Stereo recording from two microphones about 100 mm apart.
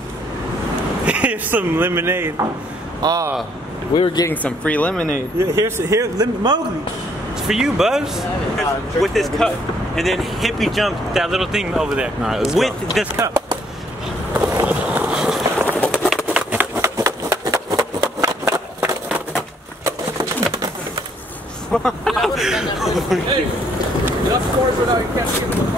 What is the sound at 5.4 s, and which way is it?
Speech, 25° right (ahead or behind).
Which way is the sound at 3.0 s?
40° right (ahead or behind).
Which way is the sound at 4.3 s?
15° left (ahead or behind).